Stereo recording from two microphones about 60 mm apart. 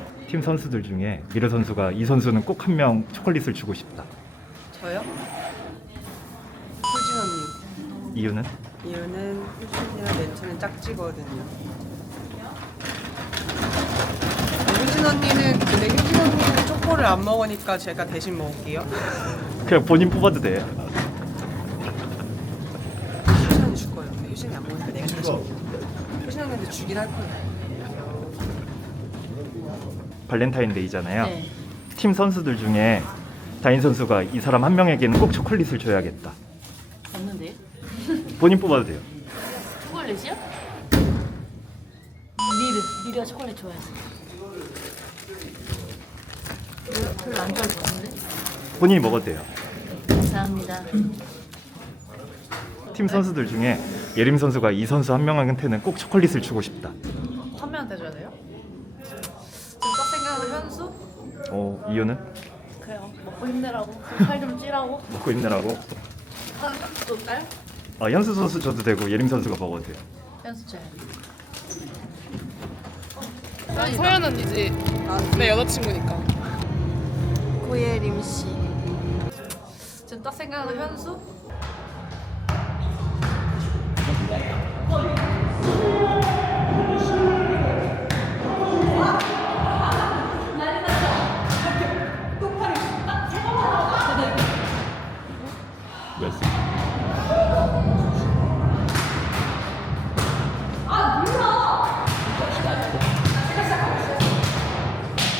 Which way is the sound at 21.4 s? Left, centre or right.
Left.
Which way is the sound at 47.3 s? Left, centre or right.
Left.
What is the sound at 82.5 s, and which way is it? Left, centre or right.
Basketball bounce, centre.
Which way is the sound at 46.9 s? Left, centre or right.
Left.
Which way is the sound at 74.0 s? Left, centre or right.
Centre.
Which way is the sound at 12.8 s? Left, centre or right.
Right.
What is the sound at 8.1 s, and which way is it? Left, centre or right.
Speech, centre.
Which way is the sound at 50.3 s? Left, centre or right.
Centre.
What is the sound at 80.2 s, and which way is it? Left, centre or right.
A woman's voice, centre.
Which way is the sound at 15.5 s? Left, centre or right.
Right.